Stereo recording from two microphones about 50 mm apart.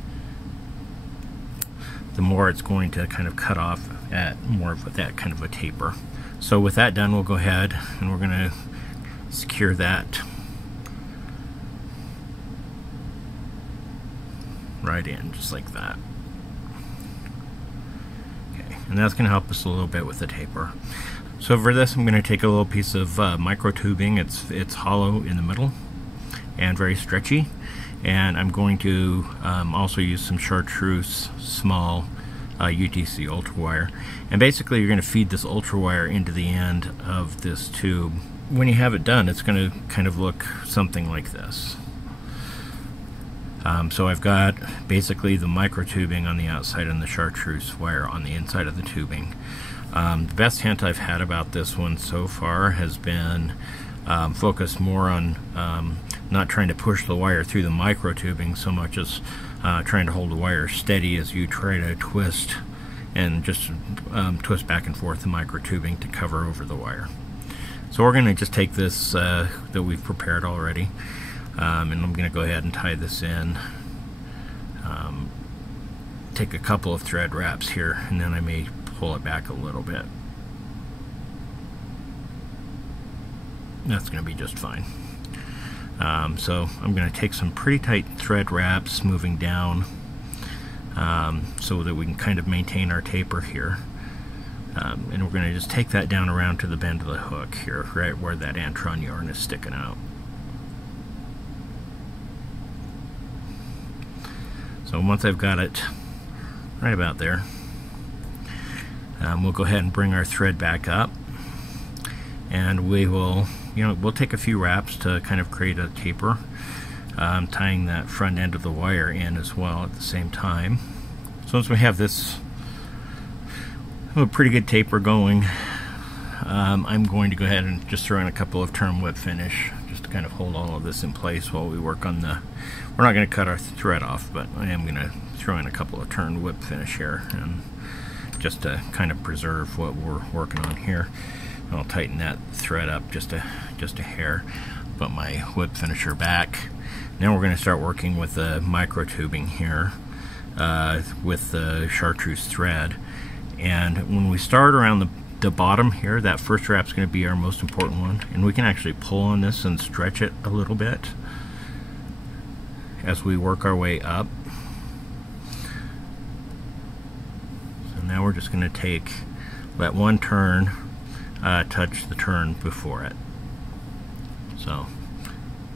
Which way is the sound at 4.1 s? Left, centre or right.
Left.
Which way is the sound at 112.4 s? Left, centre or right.
Centre.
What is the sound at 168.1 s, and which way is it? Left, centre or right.
Speech, centre.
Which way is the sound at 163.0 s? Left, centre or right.
Centre.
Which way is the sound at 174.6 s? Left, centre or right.
Centre.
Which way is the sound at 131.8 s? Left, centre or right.
Centre.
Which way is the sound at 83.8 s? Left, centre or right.
Centre.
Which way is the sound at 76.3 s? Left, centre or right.
Centre.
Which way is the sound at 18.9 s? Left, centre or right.
Centre.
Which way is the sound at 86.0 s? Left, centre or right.
Centre.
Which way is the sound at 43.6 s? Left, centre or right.
Centre.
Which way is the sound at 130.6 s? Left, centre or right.
Centre.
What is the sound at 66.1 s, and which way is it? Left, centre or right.
Speech, centre.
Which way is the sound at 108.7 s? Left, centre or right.
Centre.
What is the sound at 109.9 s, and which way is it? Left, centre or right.
Speech, centre.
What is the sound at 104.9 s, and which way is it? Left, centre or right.
Speech, centre.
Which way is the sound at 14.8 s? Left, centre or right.
Centre.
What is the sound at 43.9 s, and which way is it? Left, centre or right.
Speech, centre.